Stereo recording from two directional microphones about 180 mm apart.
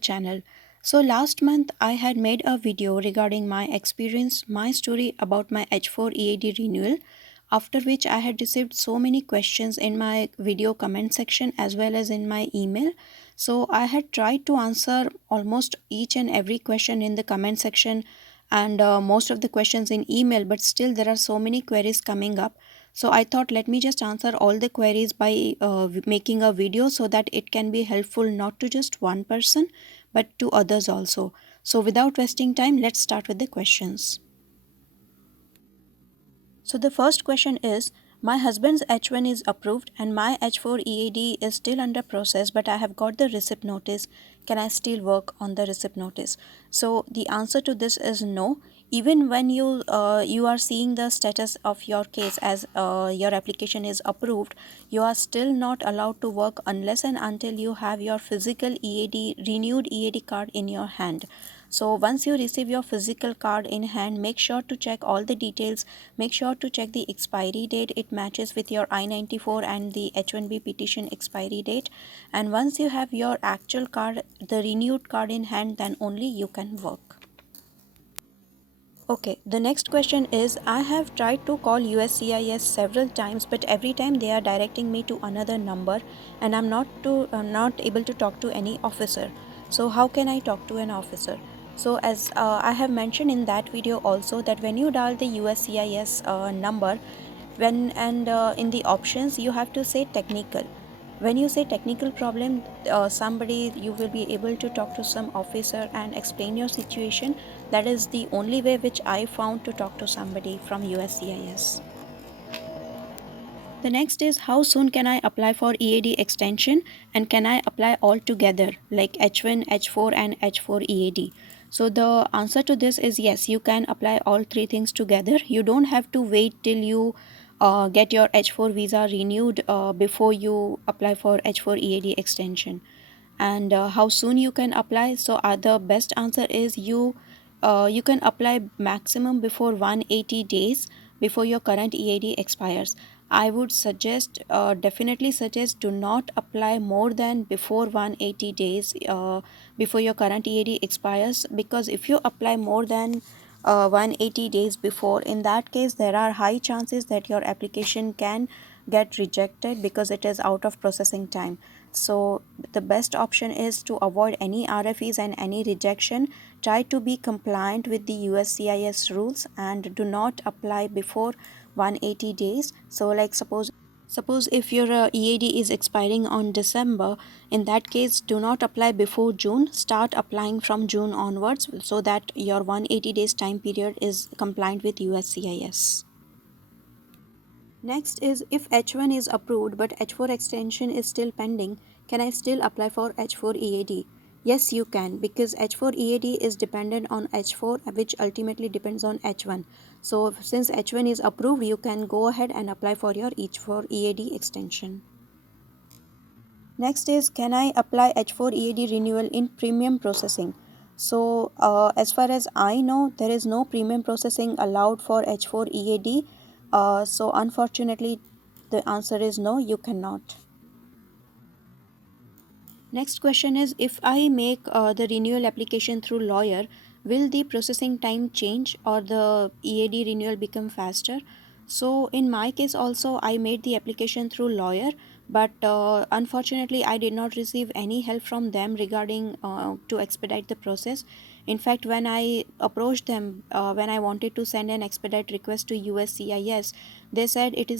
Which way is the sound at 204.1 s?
15° right (ahead or behind).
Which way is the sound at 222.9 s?
20° right (ahead or behind).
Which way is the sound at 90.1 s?
15° right (ahead or behind).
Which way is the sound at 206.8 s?
15° right (ahead or behind).